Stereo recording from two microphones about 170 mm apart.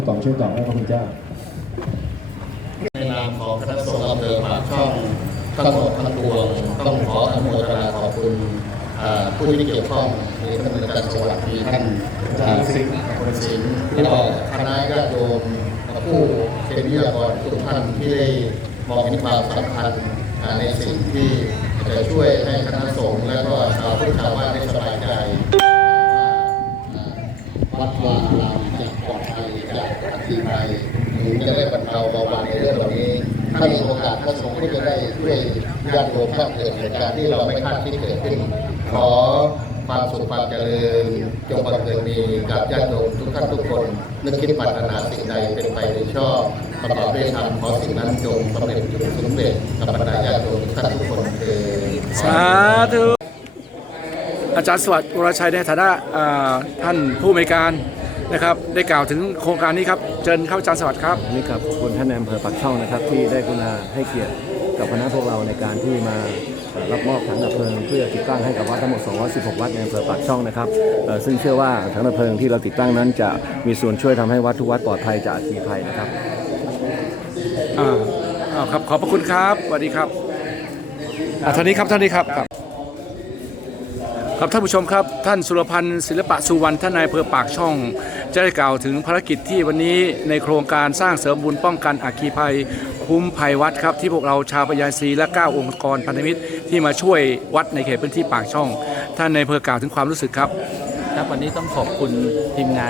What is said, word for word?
ต่อช่วยต่อให้พระคุณเจ้าในนามของคณะสงฆ์อำเภอปากช่องทั้งหมดทั้งปวงต้องขออนุโมทนาขอบคุณผู้ที่เกี่ยวข้องในท่านอาจารย์สวัสดิ์ท่านอาจารย์สิงห์คนสิงห์และคณะญาติโยมผู้เป็นวิทยากรทุกท่านที่ได้มองเห็นความสำคัญในสิ่งที่จะช่วยให้คณะสงฆ์และก็ชาวพุทธชาวบ้านได้สบายใจวัดวาอารามจะปลอดภัยจากอัคคีภัยหรือจะได้บรรเทาเบาบางในเรื่องเหล่านี้ถ้ามีโอกาสพระสงฆ์ก็จะได้ช่วยญาติโยมถ้าเกิดเหตุการณ์ที่เราไม่คาดคิดเกิดขึ้นขอความสุขความเจริญจงบังเกิดมีกับญาติโยมทุกท่านทุกคนนึกคิดปรารถนาสิ่งใดเป็นไปโดยชอบประกอบด้วยธรรมขอสิ่งนั้นจงสำเร็จจงสมเด็จกับบรรดาญาติโยมทุกท่านทุกคนเถิดสาธุอาจารย์สวัสดิ์วรชัยในฐานะท่านผู้อำนวยการนะครับได้กล่าวถึงโครงการนี้ครับเชิญเข้าอาจารย์สวัสดิ์ครับนี่ครับขอบคุณท่านนายอำเภอปากช่องนะครับที่ได้กรุณาให้เกียรติกับคณะพวกเราในการที่มารับมอบถังดับเพลิงเพื่อติดตั้งให้กับวัดทั้งหมดสองร้อยสิบหกวัดในอำเภอปากช่องนะครับซึ่งเชื่อว่าถังดับเพลิงที่เราติดตั้งนั้นจะมีส่วนช่วยทำให้วัดทุกวัดปลอดภัยจากอัคคีภัยนะครับอ่าอ่าครับขอบพระคุณครับสวัสดีครับอ่าท่านนี้ครับท่านนี้ครับครับท่านผู้ชมครับท่านสุรพันธ์ศิลปะสุวรรณท่านนายอำเภอปากช่องจะได้กล่าวถึงภารกิจที่วันนี้ในโครงการสร้างเสริมบุญป้องกันอัคคีภัยคุ้มภัยวัดครับที่พวกเราชาวพญาศรีและเก้าองค์กรพันธมิตรที่มาช่วยวัดในเขตพื้นที่ปากช่องท่านนายอำเภอกล่าวถึงความรู้สึกครับครับวันนี้ต้องขอบคุณทีมงาน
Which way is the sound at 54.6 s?
5° left (ahead or behind).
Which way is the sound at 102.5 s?
Centre (ahead or behind).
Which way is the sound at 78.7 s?
Centre (ahead or behind).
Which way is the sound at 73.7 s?
10° left (ahead or behind).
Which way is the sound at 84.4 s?
5° left (ahead or behind).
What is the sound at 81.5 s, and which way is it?
A man's voice, centre (ahead or behind).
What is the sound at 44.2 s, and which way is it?
Speech, centre (ahead or behind).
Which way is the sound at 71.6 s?
15° right (ahead or behind).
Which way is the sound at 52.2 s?
5° left (ahead or behind).